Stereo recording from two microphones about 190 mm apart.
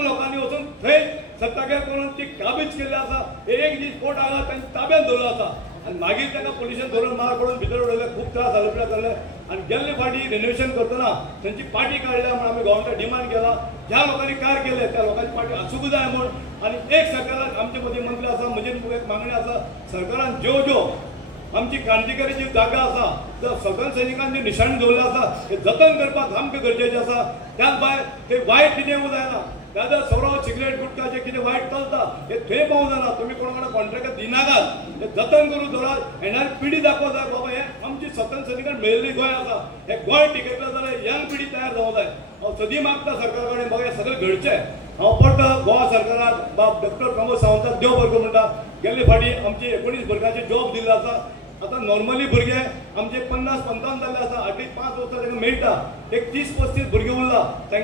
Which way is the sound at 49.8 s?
60° right (ahead or behind).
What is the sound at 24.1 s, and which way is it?
A man's voice, 65° right (ahead or behind).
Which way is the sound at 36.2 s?
60° right (ahead or behind).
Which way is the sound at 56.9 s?
60° right (ahead or behind).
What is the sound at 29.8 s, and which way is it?
A man's voice, 60° right (ahead or behind).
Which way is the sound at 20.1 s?
65° right (ahead or behind).